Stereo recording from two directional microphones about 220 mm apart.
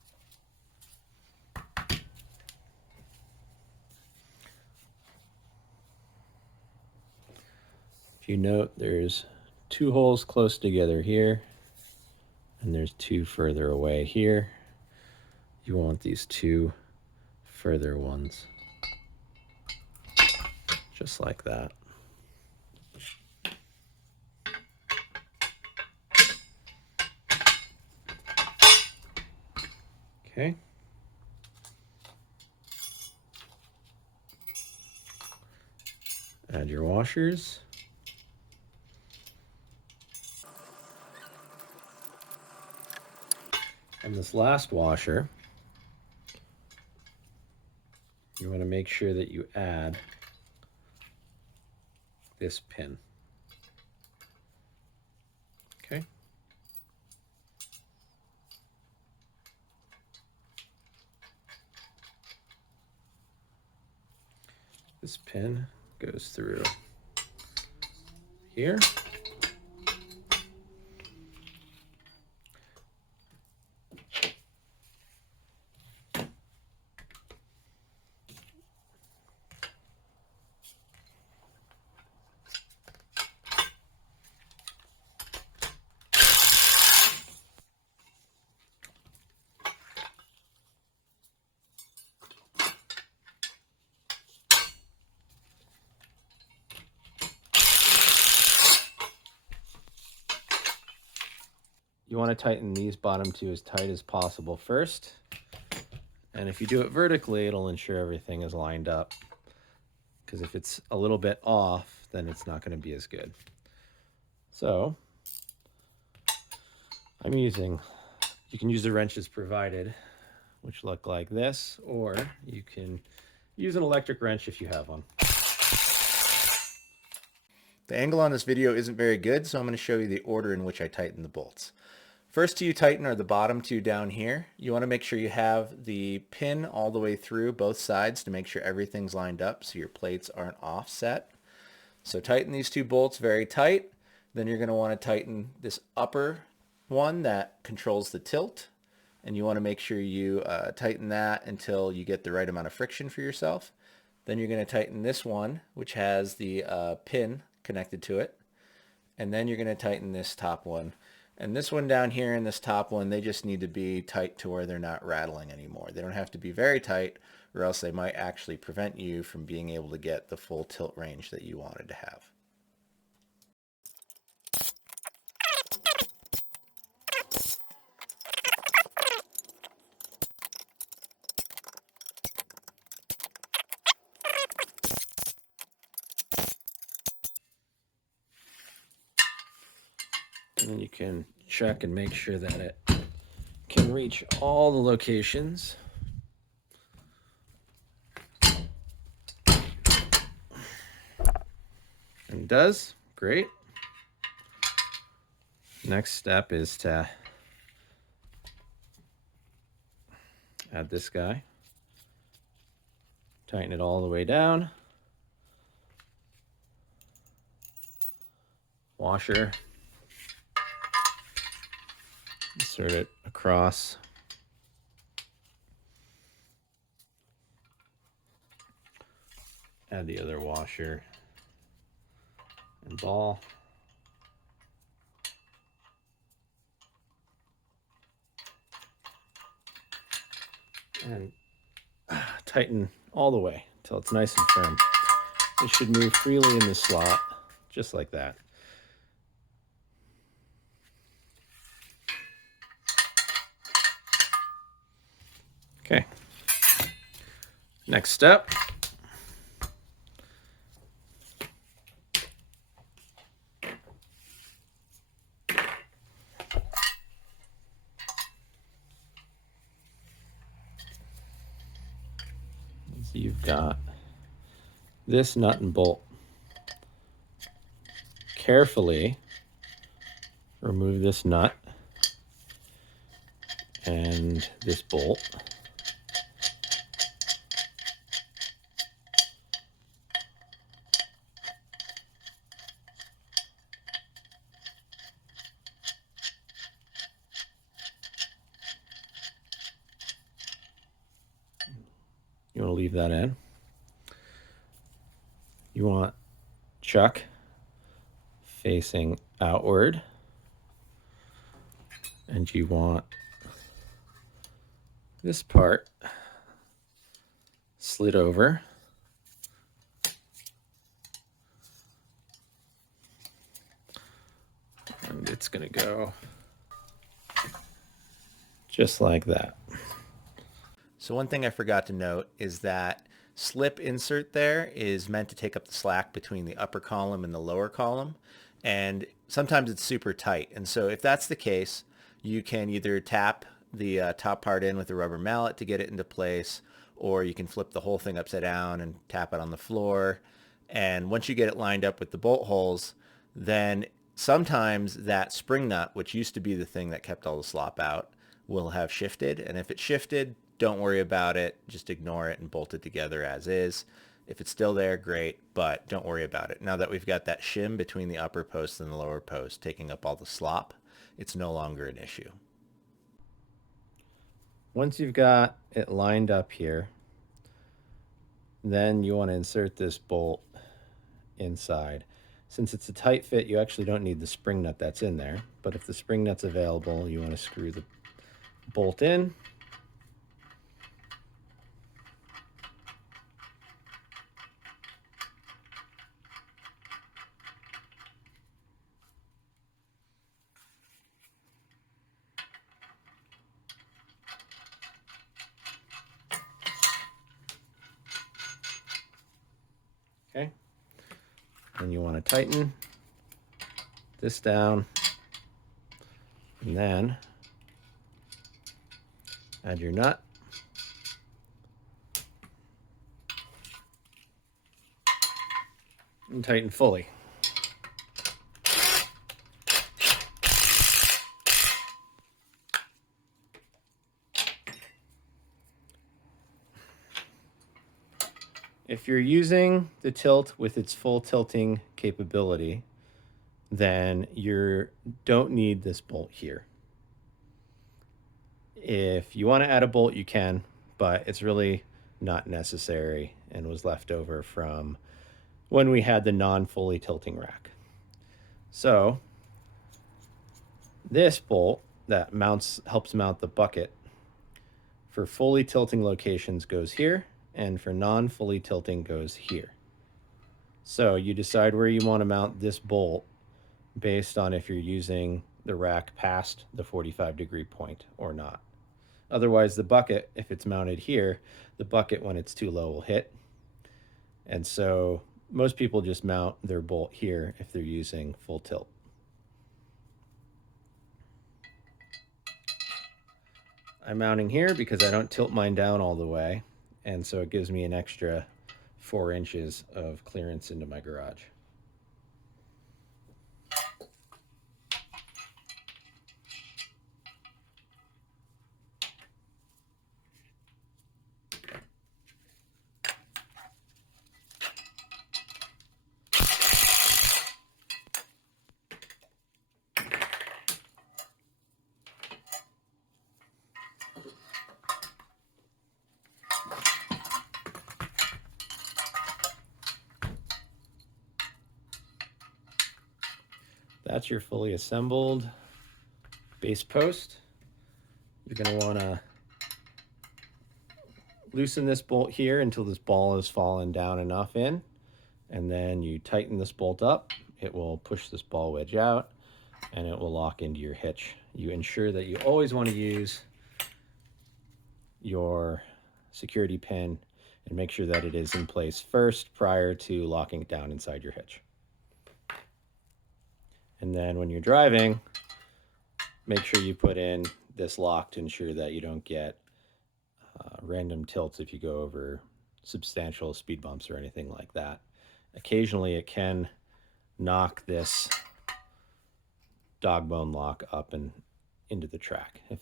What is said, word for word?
If you note, there's two holes close together here, and there's two further away here. You want these two further ones, just like that. Okay. Add your washers. And this last washer, you want to make sure that you add this pin. Okay. This pin goes through here. You want to tighten these bottom two as tight as possible first. And if you do it vertically, it'll ensure everything is lined up. Because if it's a little bit off, then it's not going to be as good. So, I'm using, you can use the wrenches provided, which look like this, or you can use an electric wrench if you have one. The angle on this video isn't very good, so I'm going to show you the order in which I tighten the bolts. First two you tighten are the bottom two down here. You want to make sure you have the pin all the way through both sides to make sure everything's lined up so your plates aren't offset. So tighten these two bolts very tight. Then you're going to want to tighten this upper one that controls the tilt. And you want to make sure you uh, tighten that until you get the right amount of friction for yourself. Then you're going to tighten this one, which has the uh, pin connected to it. and then you're going to tighten this top one. And this one down here and this top one, they just need to be tight to where they're not rattling anymore. They don't have to be very tight, or else they might actually prevent you from being able to get the full tilt range that you wanted to have. And you can check and make sure that it can reach all the locations. And it does. Great. Next step is to add this guy. Tighten it all the way down. Washer. Insert it across. Add the other washer and ball. And ah, tighten all the way until it's nice and firm. It should move freely in the slot, just like that. Okay, next step. So you've got this nut and bolt. Carefully remove this nut and this bolt. You want to leave that in. You want chuck facing outward, and you want this part slid over and it's going to go just like that. So one thing I forgot to note is that slip insert there is meant to take up the slack between the upper column and the lower column, and sometimes it's super tight, and so if that's the case, you can either tap the uh, top part in with a rubber mallet to get it into place, or you can flip the whole thing upside down and tap it on the floor. And once you get it lined up with the bolt holes, then sometimes that spring nut, which used to be the thing that kept all the slop out, will have shifted, and if it shifted, don't worry about it, just ignore it and bolt it together as is. If it's still there, great, but don't worry about it. Now that we've got that shim between the upper post and the lower post taking up all the slop, it's no longer an issue. Once you've got it lined up here, then you want to insert this bolt inside. Since it's a tight fit, you actually don't need the spring nut that's in there, but if the spring nut's available, you want to screw the bolt in. Okay, and you want to tighten this down, and then add your nut. And tighten fully. If you're using the tilt with its full tilting capability, then you don't need this bolt here. If you want to add a bolt, you can, but it's really not necessary and was left over from when we had the non-fully tilting rack. So this bolt that mounts helps mount the bucket for fully tilting locations goes here, and for non-fully tilting goes here. So you decide where you want to mount this bolt based on if you're using the rack past the forty-five degree point or not. Otherwise, the bucket, if it's mounted here, the bucket when it's too low will hit. And so most people just mount their bolt here if they're using full tilt. I'm mounting here because I don't tilt mine down all the way, and so it gives me an extra four inches of clearance into my garage. That's your fully assembled base post. You're going to want to loosen this bolt here until this ball has fallen down enough in, and then you tighten this bolt up. It will push this ball wedge out and it will lock into your hitch. You ensure that you always want to use your security pin and make sure that it is in place first prior to locking it down inside your hitch. And then when you're driving, make sure you put in this lock to ensure that you don't get uh, random tilts if you go over substantial speed bumps or anything like that. Occasionally it can knock this dog bone lock up and into the track. If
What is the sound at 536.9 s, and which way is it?
Speech, 50° right (ahead or behind).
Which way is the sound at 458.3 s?
40° right (ahead or behind).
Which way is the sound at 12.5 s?
30° right (ahead or behind).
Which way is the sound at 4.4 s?
60° right (ahead or behind).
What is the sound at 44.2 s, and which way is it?
Speech, 60° right (ahead or behind).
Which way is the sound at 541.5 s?
45° right (ahead or behind).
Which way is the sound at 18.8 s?
20° right (ahead or behind).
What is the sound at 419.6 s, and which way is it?
Speech, 45° right (ahead or behind).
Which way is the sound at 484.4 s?
35° right (ahead or behind).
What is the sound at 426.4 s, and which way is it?
Speech, 50° right (ahead or behind).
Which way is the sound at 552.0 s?
45° right (ahead or behind).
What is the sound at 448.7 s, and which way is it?
Speech, 35° right (ahead or behind).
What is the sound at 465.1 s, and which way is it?
Speech, 35° right (ahead or behind).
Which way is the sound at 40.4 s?
Centre (ahead or behind).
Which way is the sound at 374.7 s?
40° right (ahead or behind).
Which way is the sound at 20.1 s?
15° right (ahead or behind).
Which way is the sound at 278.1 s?
30° right (ahead or behind).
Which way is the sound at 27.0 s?
10° right (ahead or behind).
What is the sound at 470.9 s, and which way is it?
Speech, 35° right (ahead or behind).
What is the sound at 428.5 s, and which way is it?
Camera, centre (ahead or behind).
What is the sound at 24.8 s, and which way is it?
Tick-tock, 15° right (ahead or behind).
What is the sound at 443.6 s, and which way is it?
Speech, 35° right (ahead or behind).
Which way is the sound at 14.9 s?
45° right (ahead or behind).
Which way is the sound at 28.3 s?
20° right (ahead or behind).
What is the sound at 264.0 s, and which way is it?
Rub, 35° right (ahead or behind).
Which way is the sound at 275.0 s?
30° right (ahead or behind).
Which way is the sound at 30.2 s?
55° right (ahead or behind).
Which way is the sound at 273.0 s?
30° right (ahead or behind).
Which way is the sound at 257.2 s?
55° right (ahead or behind).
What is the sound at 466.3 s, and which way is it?
Speech, 35° right (ahead or behind).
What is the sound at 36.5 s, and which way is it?
Speech, 55° right (ahead or behind).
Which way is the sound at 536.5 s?
30° right (ahead or behind).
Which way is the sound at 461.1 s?
35° right (ahead or behind).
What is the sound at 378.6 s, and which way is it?
Speech, 35° right (ahead or behind).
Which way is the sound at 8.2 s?
35° right (ahead or behind).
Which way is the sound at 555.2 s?
30° right (ahead or behind).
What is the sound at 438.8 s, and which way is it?
Speech, 40° right (ahead or behind).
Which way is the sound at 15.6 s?
60° right (ahead or behind).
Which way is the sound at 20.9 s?
60° right (ahead or behind).